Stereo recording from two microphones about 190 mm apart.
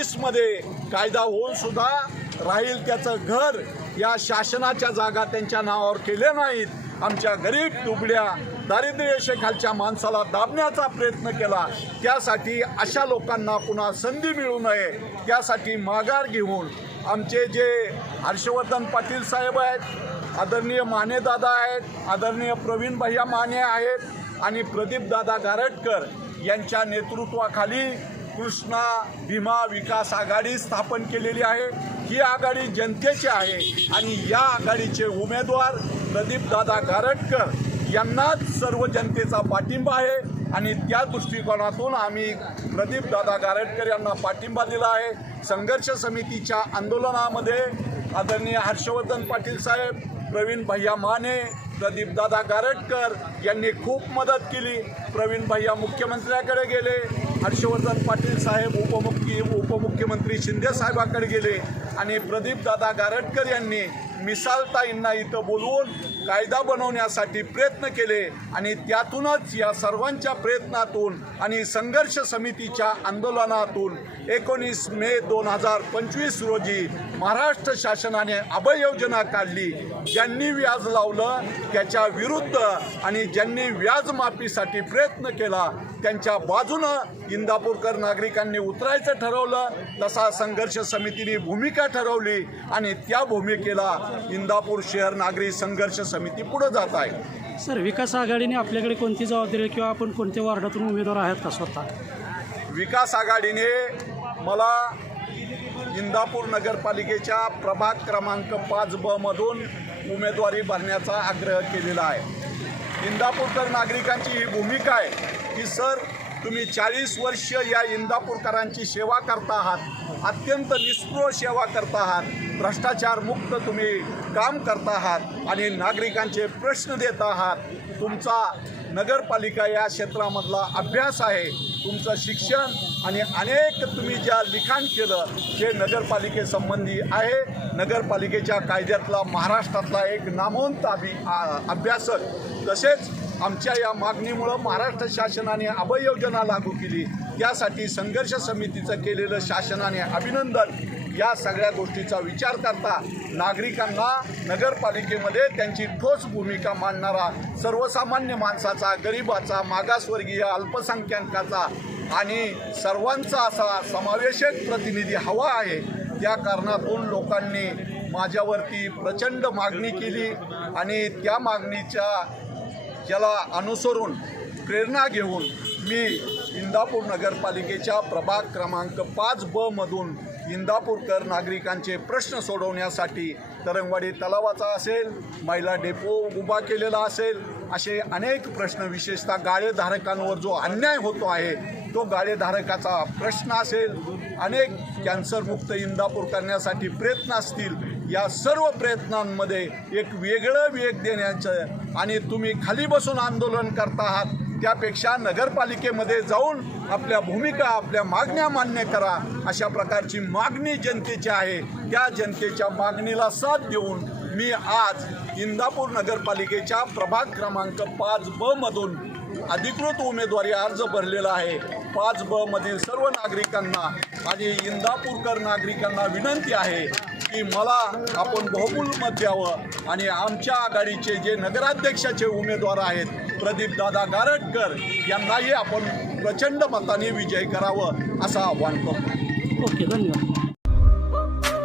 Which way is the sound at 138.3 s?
Centre (ahead or behind).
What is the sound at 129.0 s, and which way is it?
Speech, 20° left (ahead or behind).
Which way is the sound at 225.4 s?
10° left (ahead or behind).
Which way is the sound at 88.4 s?
30° left (ahead or behind).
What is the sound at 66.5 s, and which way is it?
A man's voice, 20° left (ahead or behind).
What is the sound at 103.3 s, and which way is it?
A man's voice, 20° left (ahead or behind).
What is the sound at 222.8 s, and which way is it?
Speech, 50° right (ahead or behind).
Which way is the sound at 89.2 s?
25° left (ahead or behind).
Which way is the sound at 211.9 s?
Centre (ahead or behind).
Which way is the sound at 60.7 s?
Centre (ahead or behind).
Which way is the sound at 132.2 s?
25° left (ahead or behind).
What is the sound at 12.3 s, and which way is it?
A man's voice, 20° left (ahead or behind).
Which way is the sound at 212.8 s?
20° left (ahead or behind).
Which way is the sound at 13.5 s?
25° left (ahead or behind).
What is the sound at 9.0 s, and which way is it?
A man's voice, 10° left (ahead or behind).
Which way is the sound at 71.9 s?
25° left (ahead or behind).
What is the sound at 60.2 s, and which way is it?
A man's voice, 20° left (ahead or behind).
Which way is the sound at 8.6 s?
25° left (ahead or behind).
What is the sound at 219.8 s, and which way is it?
Speech, 5° left (ahead or behind).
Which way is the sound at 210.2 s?
15° left (ahead or behind).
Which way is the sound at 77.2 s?
5° left (ahead or behind).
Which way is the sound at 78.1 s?
20° left (ahead or behind).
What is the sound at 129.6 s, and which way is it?
A man's voice, 5° left (ahead or behind).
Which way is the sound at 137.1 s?
20° left (ahead or behind).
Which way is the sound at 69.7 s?
5° left (ahead or behind).